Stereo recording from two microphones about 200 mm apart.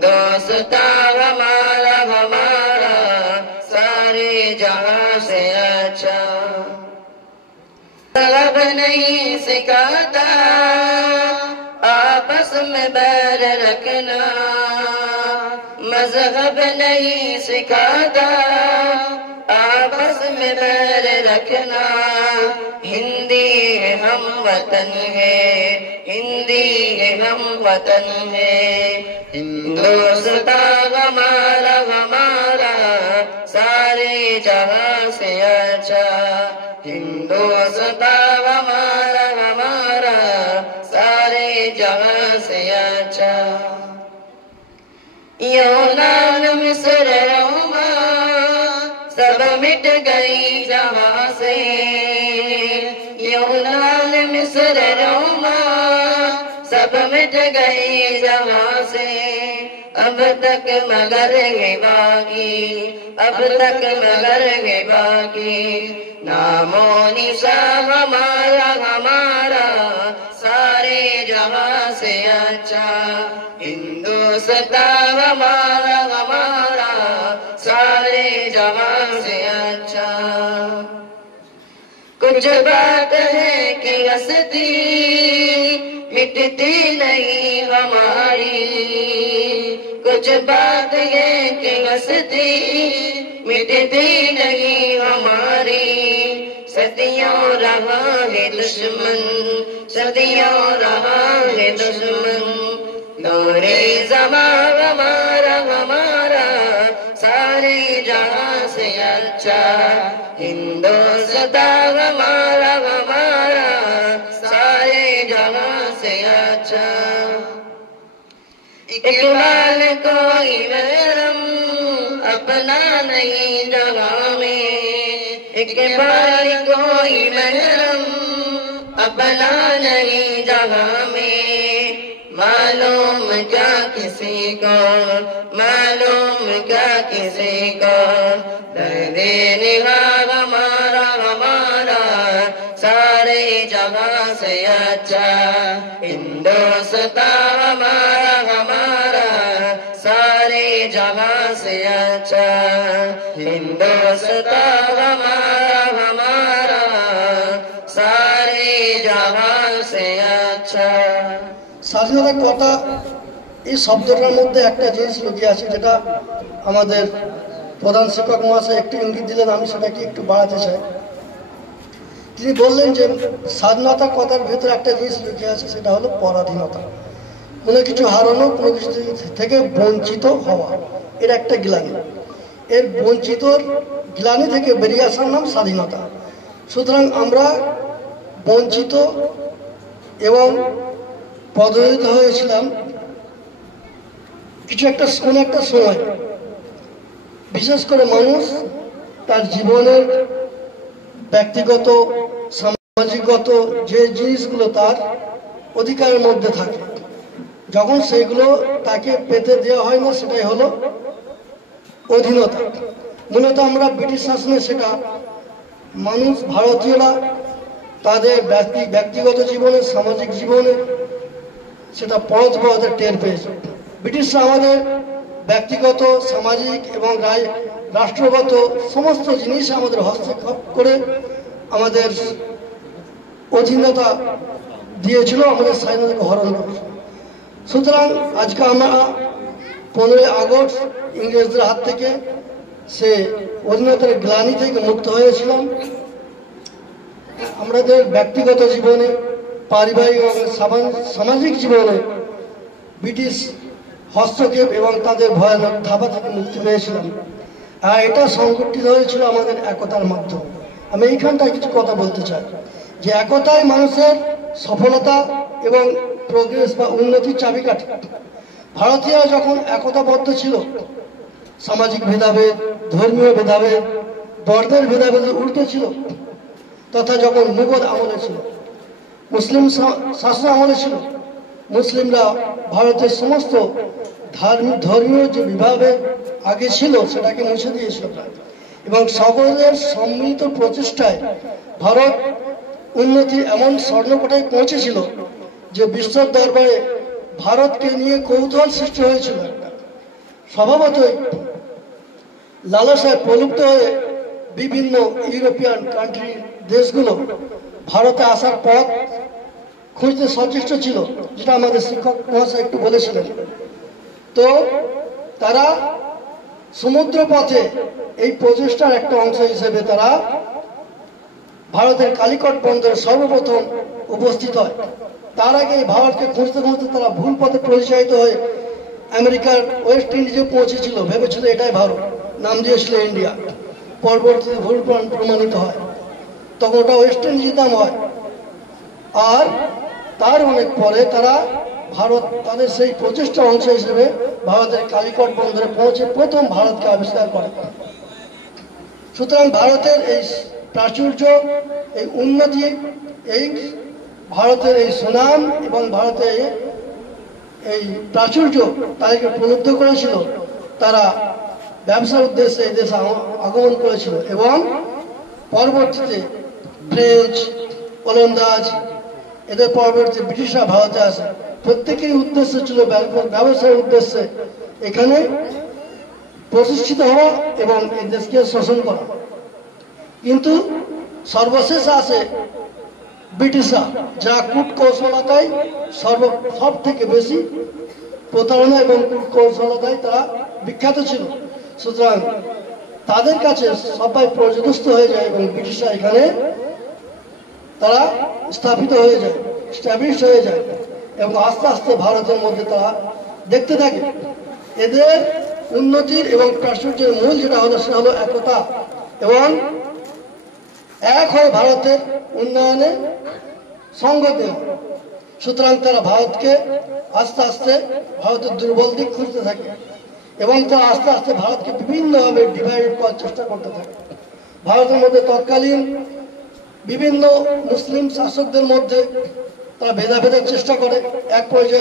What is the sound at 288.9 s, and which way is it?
A man's voice, 55° right (ahead or behind).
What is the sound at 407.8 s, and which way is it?
A man's voice, 60° right (ahead or behind).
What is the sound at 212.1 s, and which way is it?
A man's voice, 55° right (ahead or behind).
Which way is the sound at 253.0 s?
55° right (ahead or behind).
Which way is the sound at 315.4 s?
55° right (ahead or behind).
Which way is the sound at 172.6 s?
55° right (ahead or behind).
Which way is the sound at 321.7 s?
60° right (ahead or behind).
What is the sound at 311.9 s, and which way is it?
A man's voice, 55° right (ahead or behind).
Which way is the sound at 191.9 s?
55° right (ahead or behind).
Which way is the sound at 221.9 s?
55° right (ahead or behind).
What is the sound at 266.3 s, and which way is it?
A man's voice, 55° right (ahead or behind).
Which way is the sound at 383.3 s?
60° right (ahead or behind).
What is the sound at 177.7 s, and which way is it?
A man's voice, 55° right (ahead or behind).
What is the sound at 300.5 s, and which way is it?
A man's voice, 60° right (ahead or behind).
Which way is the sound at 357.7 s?
60° right (ahead or behind).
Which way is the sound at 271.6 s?
55° right (ahead or behind).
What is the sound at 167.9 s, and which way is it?
A man's voice, 55° right (ahead or behind).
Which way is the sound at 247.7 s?
55° right (ahead or behind).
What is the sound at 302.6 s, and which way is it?
A man's voice, 60° right (ahead or behind).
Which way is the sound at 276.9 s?
55° right (ahead or behind).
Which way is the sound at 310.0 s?
60° right (ahead or behind).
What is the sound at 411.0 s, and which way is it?
A man's voice, 60° right (ahead or behind).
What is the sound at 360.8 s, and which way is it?
A man's voice, 60° right (ahead or behind).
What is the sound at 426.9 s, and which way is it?
A man's voice, 55° right (ahead or behind).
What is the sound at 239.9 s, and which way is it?
A man's voice, 55° right (ahead or behind).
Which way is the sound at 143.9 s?
50° right (ahead or behind).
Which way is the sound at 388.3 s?
55° right (ahead or behind).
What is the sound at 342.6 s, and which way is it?
A man's voice, 55° right (ahead or behind).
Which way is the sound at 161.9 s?
55° right (ahead or behind).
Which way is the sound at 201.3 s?
60° right (ahead or behind).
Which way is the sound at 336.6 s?
60° right (ahead or behind).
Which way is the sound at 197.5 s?
55° right (ahead or behind).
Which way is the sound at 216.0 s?
55° right (ahead or behind).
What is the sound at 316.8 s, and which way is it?
A man's voice, 55° right (ahead or behind).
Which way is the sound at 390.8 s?
55° right (ahead or behind).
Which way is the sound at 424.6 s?
55° right (ahead or behind).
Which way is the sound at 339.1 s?
55° right (ahead or behind).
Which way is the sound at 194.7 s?
55° right (ahead or behind).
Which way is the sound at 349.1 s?
55° right (ahead or behind).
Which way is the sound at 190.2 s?
55° right (ahead or behind).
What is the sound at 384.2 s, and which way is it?
A man's voice, 60° right (ahead or behind).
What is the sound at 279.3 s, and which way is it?
A man's voice, 55° right (ahead or behind).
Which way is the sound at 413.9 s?
55° right (ahead or behind).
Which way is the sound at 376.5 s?
55° right (ahead or behind).